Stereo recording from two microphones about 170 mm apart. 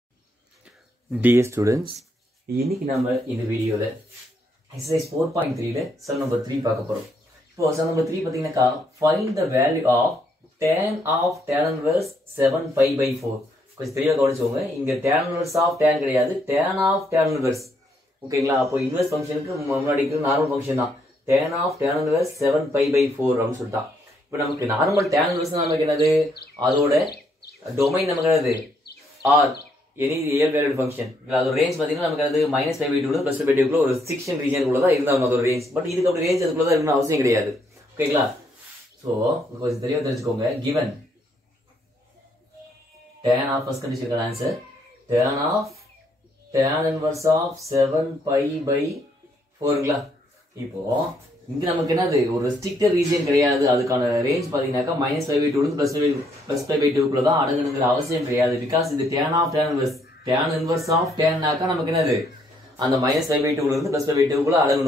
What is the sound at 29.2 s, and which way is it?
Speech, 15° right (ahead or behind).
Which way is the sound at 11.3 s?
15° right (ahead or behind).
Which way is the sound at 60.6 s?
20° right (ahead or behind).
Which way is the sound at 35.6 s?
Centre (ahead or behind).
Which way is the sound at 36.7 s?
20° right (ahead or behind).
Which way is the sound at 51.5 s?
20° right (ahead or behind).